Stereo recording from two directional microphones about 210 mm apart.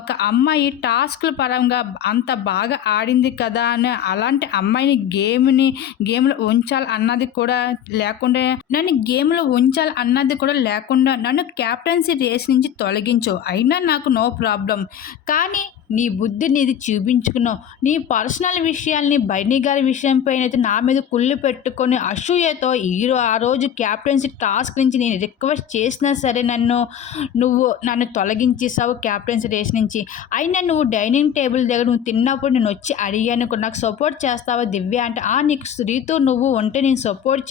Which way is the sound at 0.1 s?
50° left (ahead or behind).